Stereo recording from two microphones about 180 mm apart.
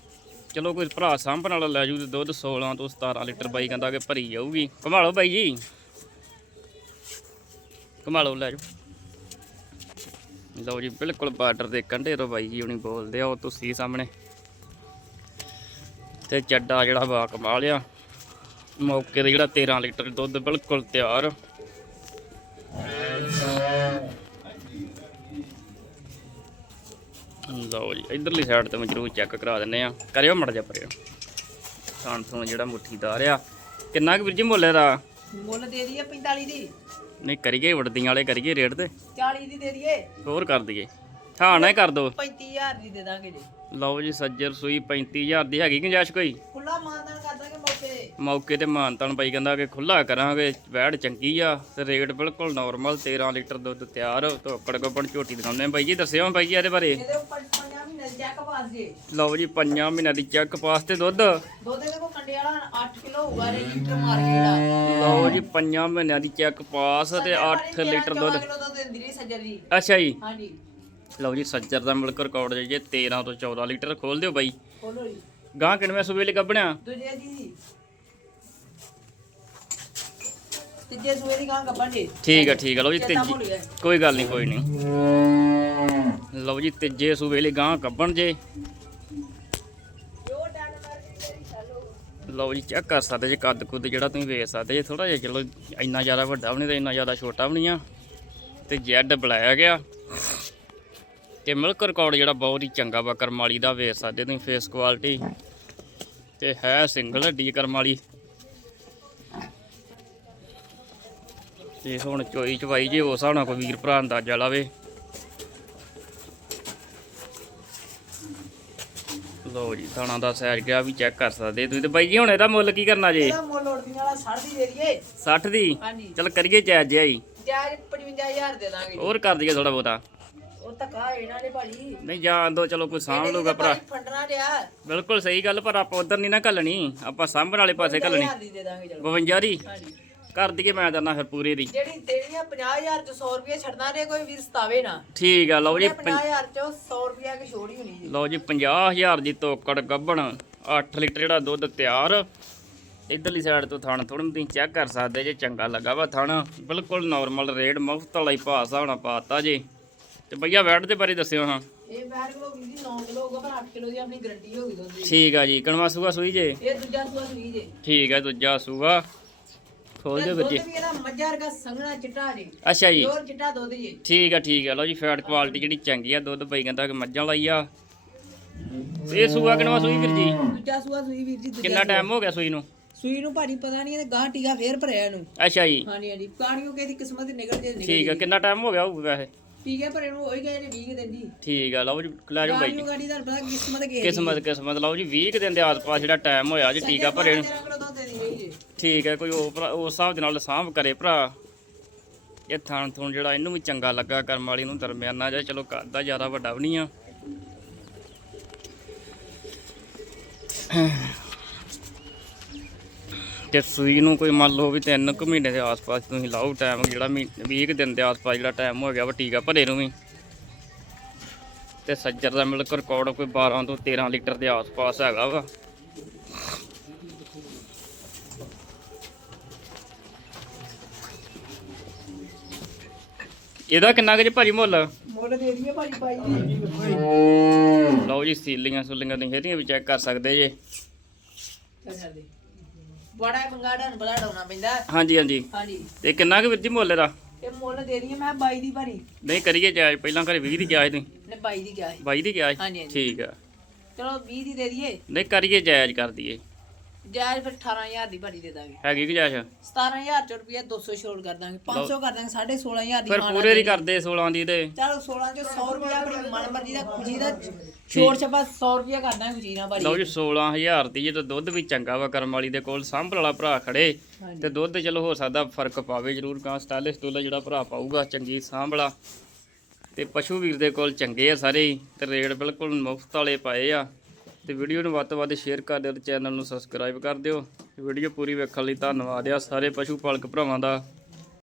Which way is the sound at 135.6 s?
15° left (ahead or behind).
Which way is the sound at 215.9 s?
10° right (ahead or behind).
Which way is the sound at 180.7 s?
70° right (ahead or behind).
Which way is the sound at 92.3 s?
10° left (ahead or behind).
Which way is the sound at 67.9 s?
15° left (ahead or behind).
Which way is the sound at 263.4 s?
Centre (ahead or behind).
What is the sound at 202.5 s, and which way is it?
Speech, 10° left (ahead or behind).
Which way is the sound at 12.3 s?
20° left (ahead or behind).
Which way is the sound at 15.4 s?
15° left (ahead or behind).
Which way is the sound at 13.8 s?
5° right (ahead or behind).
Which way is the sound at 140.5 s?
15° left (ahead or behind).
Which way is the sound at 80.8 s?
25° right (ahead or behind).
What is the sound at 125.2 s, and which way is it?
A man's voice, 15° left (ahead or behind).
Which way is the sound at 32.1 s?
15° left (ahead or behind).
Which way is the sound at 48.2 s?
5° right (ahead or behind).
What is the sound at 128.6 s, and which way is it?
Speech, 10° right (ahead or behind).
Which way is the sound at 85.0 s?
50° right (ahead or behind).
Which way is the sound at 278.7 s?
Centre (ahead or behind).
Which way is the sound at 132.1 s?
15° left (ahead or behind).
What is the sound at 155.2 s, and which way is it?
A man's voice, centre (ahead or behind).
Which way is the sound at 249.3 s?
Centre (ahead or behind).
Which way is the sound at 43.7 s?
15° left (ahead or behind).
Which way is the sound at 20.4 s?
5° left (ahead or behind).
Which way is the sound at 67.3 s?
5° right (ahead or behind).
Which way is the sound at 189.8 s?
60° right (ahead or behind).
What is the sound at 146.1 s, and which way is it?
A woman's voice, 15° right (ahead or behind).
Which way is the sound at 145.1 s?
15° left (ahead or behind).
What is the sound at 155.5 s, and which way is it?
Speech, 15° left (ahead or behind).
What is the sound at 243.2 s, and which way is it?
A man's voice, 60° right (ahead or behind).